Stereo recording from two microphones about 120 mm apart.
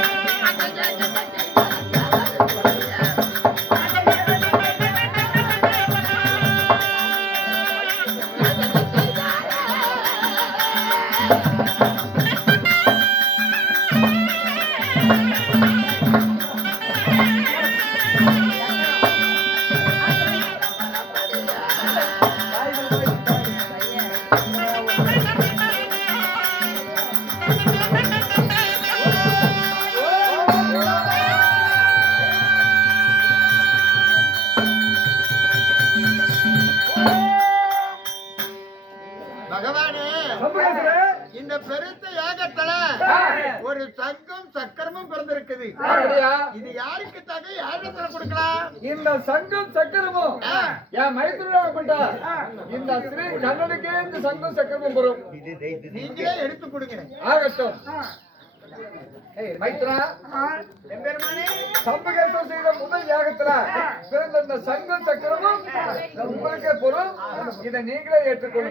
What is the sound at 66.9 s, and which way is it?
A woman's voice, 15° right (ahead or behind).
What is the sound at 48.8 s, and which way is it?
A woman's voice, 15° right (ahead or behind).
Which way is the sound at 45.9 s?
10° right (ahead or behind).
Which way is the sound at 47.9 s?
15° right (ahead or behind).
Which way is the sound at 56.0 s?
Centre (ahead or behind).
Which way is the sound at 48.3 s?
Centre (ahead or behind).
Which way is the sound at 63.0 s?
20° right (ahead or behind).